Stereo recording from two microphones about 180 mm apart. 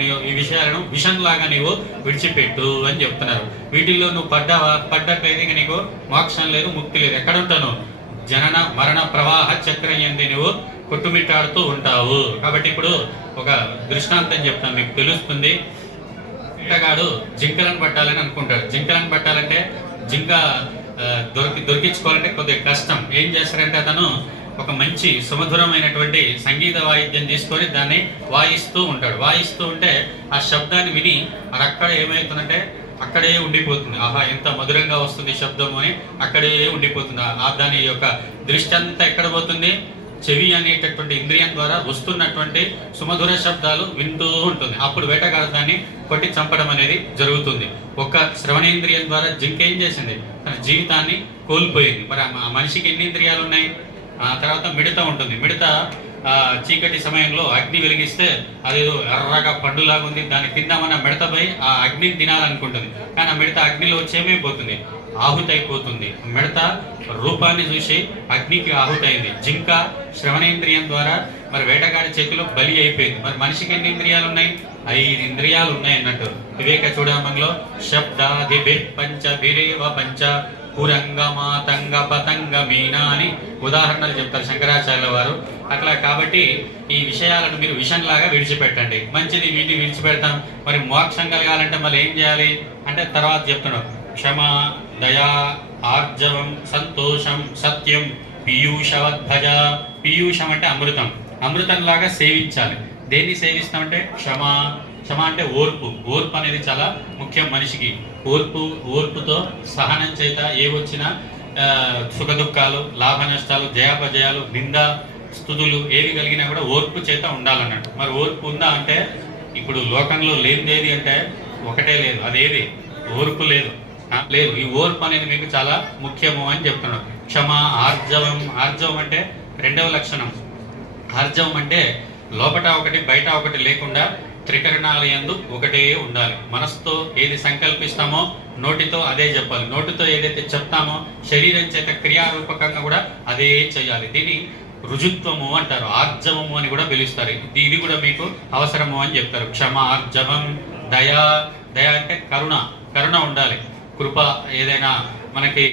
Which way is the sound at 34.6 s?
35° left (ahead or behind).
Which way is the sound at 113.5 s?
35° left (ahead or behind).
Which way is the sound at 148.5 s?
35° left (ahead or behind).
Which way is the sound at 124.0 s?
35° left (ahead or behind).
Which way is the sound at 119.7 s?
40° left (ahead or behind).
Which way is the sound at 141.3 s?
35° left (ahead or behind).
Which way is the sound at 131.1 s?
35° left (ahead or behind).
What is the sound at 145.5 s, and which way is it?
A man's voice, 35° left (ahead or behind).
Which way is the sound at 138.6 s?
30° left (ahead or behind).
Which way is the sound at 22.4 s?
35° left (ahead or behind).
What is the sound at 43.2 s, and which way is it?
A man's voice, 35° left (ahead or behind).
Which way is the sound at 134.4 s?
30° left (ahead or behind).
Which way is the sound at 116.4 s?
40° left (ahead or behind).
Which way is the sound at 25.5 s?
35° left (ahead or behind).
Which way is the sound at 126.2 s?
35° left (ahead or behind).